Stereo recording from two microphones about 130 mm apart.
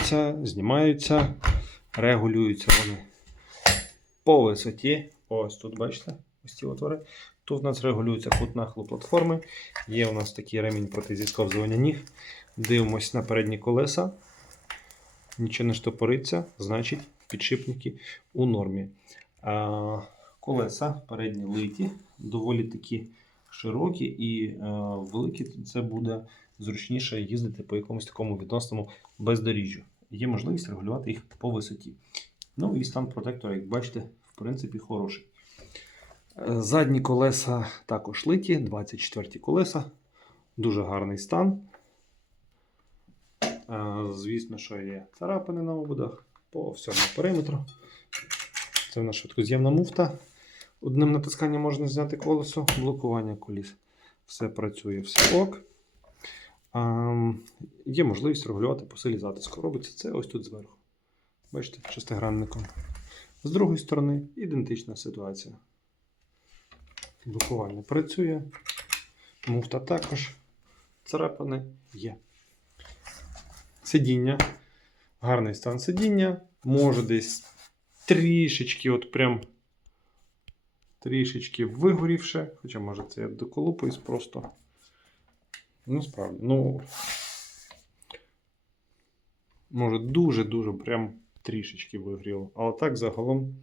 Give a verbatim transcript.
знімаються, регулюються вони по висоті. Ось тут, бачите, ось ці отвори. Тут у нас регулюється кут нахилу платформи. Є у нас такий ремінь проти зісковзування ніг. Дивимось на передні колеса. Нічого не штопориться, значить підшипники у нормі. А, колеса передні литі, доволі такі широкі і а, великі. Це буде зручніше їздити по якомусь такому відносному бездоріжжю. Є можливість регулювати їх по висоті. Ну і стан протектора, як бачите, в принципі хороший. Задні колеса також литі, двадцять четверті колеса. Дуже гарний стан. Звісно, що є царапини на ободах по всьому периметру. Це в нас швидкоз'ємна муфта. Одним натисканням можна зняти колесо, блокування коліс. Все працює, все ок. А, є можливість регулювати по силі затиску. Робиться це ось тут зверху. Бачите, шестигранником. З другої сторони ідентична ситуація. Блокування працює. Муфта також. Царапини є. Сидіння. Гарний стан сидіння. Може десь трішечки, от прям трішечки вигорівше. Хоча, може, це я доколупаюсь просто. Ну, справді. Ну, може, дуже-дуже прям трішечки вигріло. Але так, загалом,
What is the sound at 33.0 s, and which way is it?
Speech, 15° left (ahead or behind).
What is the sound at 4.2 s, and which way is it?
Speech, 15° left (ahead or behind).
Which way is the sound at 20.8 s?
10° left (ahead or behind).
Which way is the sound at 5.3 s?
Centre (ahead or behind).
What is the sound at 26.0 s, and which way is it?
Speech, 15° left (ahead or behind).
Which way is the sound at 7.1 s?
5° left (ahead or behind).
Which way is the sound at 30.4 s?
Centre (ahead or behind).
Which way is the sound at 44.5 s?
25° left (ahead or behind).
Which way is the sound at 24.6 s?
20° left (ahead or behind).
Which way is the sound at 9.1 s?
20° left (ahead or behind).